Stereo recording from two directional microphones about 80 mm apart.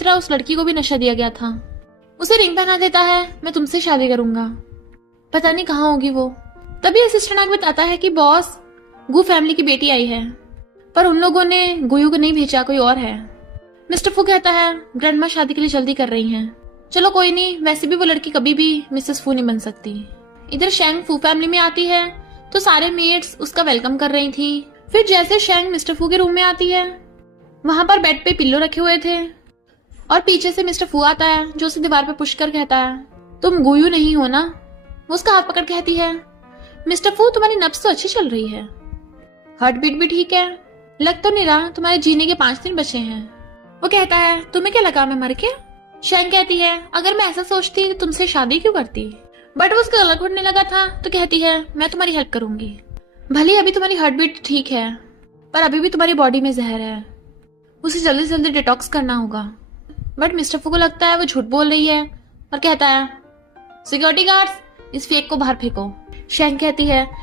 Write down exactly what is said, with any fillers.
तरह उस लड़की को भी नशा दिया गया था। उसे रिंग पहना देता है, मैं तुमसे शादी करूंगा। पता नहीं कहाँ होगी वो। तभी असिस्टेंट आके बताता है कि बॉस, गु फैमिली की बेटी आई है, पर उन लोगों ने गुयू को नहीं भेजा, कोई और है। मिस्टर फू कहता है ग्रैंडमा शादी के लिए जल्दी कर रही हैं, चलो कोई नहीं, वैसे भी वो लड़की कभी भी मिसेस फू नहीं बन सकती। इधर शेंग फू फैमिली में आती है तो सारे मेट्स उसका वेलकम कर रही थी। फिर जैसे शेंग मिस्टर फू के रूम में आती है, वहां पर बेड पे पिल्लो रखे हुए थे और पीछे से मिस्टर फू आता है जो उसे दीवार पे पुश कर कहता है तुम गुयू नहीं हो ना। वो उसका हाथ पकड़ कहती है मिस्टर फू तुम्हारी नब्ज तो अच्छी चल रही है, हार्ट बीट भी ठीक है, लग तो नहीं रहा तुम्हारे जीने के पांच दिन बचे हैं। वो कहता है तुम्हें क्या लगा मैं मर गया? शेंग कहती है अगर मैं ऐसा सोचती तो तुमसे शादी क्यों करती, बट वो उसका गला घुटने लगा था तो कहती है मैं तुम्हारी हेल्प करूंगी। भले अभी तुम्हारी हार्ट बीट ठीक है पर अभी भी तुम्हारी बॉडी में जहर है, उसे जल्दी से जल्दी डिटॉक्स करना होगा। बट मिस्टर फू को लगता है वो झूठ बोल रही है और कहता है सिक्योरिटी गार्ड्स इस फेक को बाहर फेंको। शेंग कहती है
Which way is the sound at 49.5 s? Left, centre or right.
Right.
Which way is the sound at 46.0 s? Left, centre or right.
Right.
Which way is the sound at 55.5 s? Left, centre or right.
Right.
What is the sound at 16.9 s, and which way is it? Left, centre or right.
A woman's voice, right.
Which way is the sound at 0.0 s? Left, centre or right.
Right.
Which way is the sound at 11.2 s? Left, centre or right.
Right.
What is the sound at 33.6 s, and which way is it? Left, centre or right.
A woman's voice, right.